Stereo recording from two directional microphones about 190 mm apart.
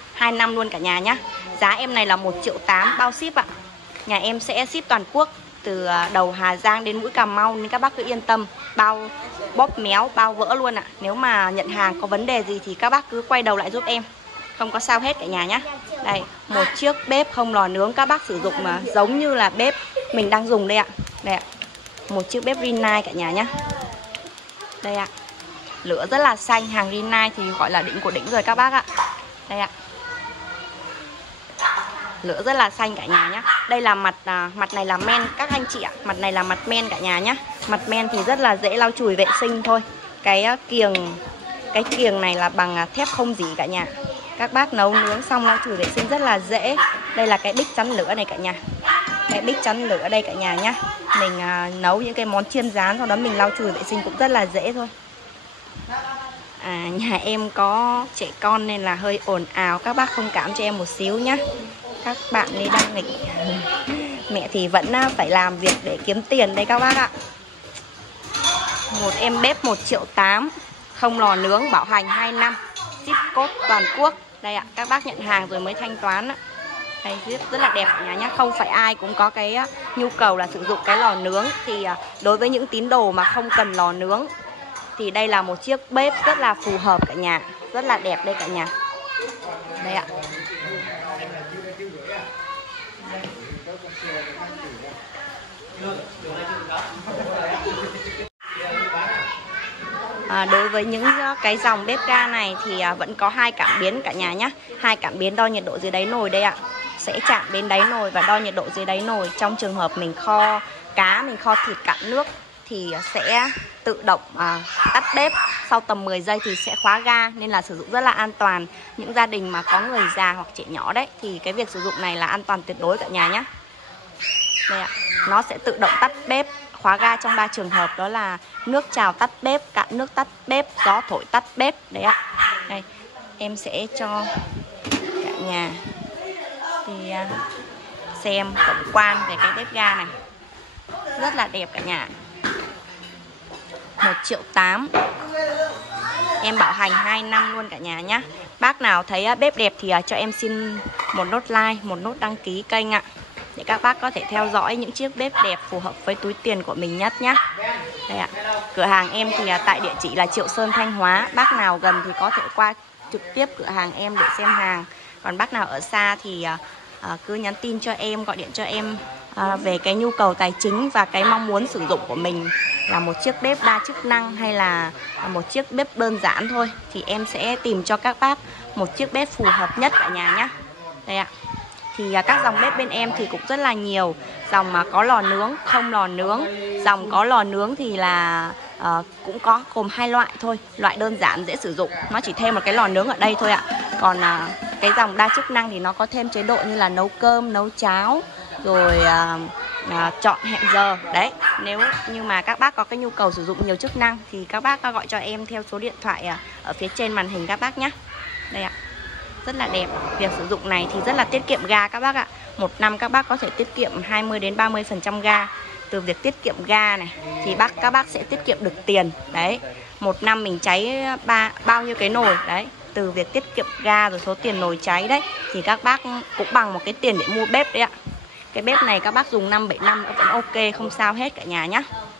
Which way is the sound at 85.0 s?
5° left (ahead or behind).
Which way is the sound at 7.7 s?
5° right (ahead or behind).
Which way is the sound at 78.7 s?
20° left (ahead or behind).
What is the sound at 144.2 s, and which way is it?
Speech, 5° right (ahead or behind).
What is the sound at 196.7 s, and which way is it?
Speech, 20° left (ahead or behind).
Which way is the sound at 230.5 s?
Centre (ahead or behind).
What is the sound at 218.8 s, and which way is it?
A woman's voice, 5° left (ahead or behind).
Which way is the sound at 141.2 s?
5° left (ahead or behind).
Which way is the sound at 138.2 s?
Centre (ahead or behind).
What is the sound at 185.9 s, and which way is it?
Speech, centre (ahead or behind).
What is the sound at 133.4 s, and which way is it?
A woman's voice, 5° left (ahead or behind).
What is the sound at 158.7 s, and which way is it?
Speech, 5° left (ahead or behind).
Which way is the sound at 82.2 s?
10° left (ahead or behind).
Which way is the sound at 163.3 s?
20° left (ahead or behind).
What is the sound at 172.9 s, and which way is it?
A woman's voice, 10° left (ahead or behind).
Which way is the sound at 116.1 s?
Centre (ahead or behind).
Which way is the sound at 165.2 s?
5° left (ahead or behind).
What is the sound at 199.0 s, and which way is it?
Speech, 10° left (ahead or behind).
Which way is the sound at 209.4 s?
Centre (ahead or behind).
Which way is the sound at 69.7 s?
10° left (ahead or behind).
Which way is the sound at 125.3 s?
10° left (ahead or behind).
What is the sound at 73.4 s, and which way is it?
Speech, 5° left (ahead or behind).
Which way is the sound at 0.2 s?
Centre (ahead or behind).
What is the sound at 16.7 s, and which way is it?
A woman's voice, centre (ahead or behind).